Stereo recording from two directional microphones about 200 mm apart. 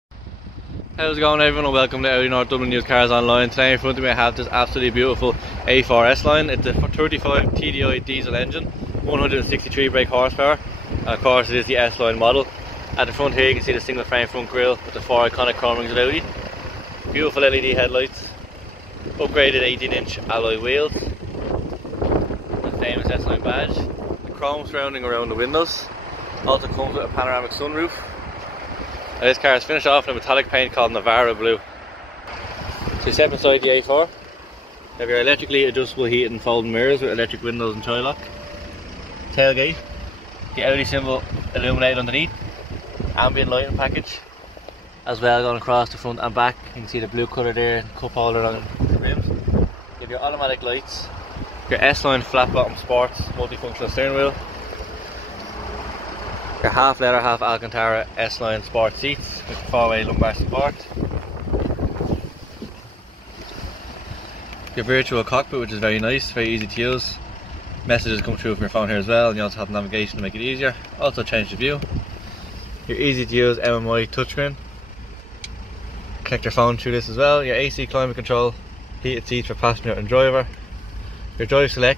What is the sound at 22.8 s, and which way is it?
Speech, centre (ahead or behind).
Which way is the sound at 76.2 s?
5° left (ahead or behind).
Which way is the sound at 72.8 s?
10° left (ahead or behind).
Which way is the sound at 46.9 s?
20° left (ahead or behind).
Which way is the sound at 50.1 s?
15° left (ahead or behind).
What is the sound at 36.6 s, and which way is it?
Speech, 5° left (ahead or behind).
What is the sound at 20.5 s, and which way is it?
Speech, 5° left (ahead or behind).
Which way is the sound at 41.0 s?
Centre (ahead or behind).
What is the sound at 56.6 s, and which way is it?
Speech, 15° right (ahead or behind).